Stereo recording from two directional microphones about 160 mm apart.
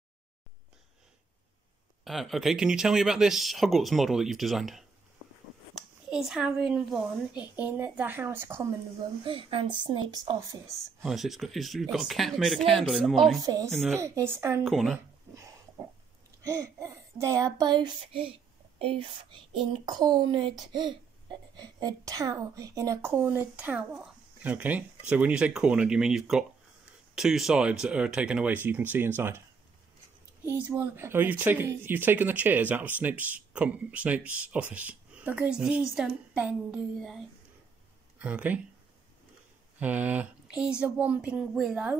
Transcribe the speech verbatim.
Uh, okay, can you tell me about this Hogwarts model that you've designed? Is Harry and Ron in the House Common Room and Snape's office. Oh, so it's got, it's got it's, a cat made Snape's a candle in the morning office in the is, um, corner. They are both in cornered a tower in a cornered tower. Okay, so when you say cornered, you mean you've got two sides that are taken away so you can see inside. He's one. Oh, you've taken you've taken the chairs out of Snape's com, Snape's office. Because yes. These don't bend, do they? Okay. Uh, He's the Whomping Willow.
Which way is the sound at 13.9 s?
15° right (ahead or behind).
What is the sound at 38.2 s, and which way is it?
Speech, 10° right (ahead or behind).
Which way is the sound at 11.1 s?
Centre (ahead or behind).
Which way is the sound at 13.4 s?
25° right (ahead or behind).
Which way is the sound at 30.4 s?
15° right (ahead or behind).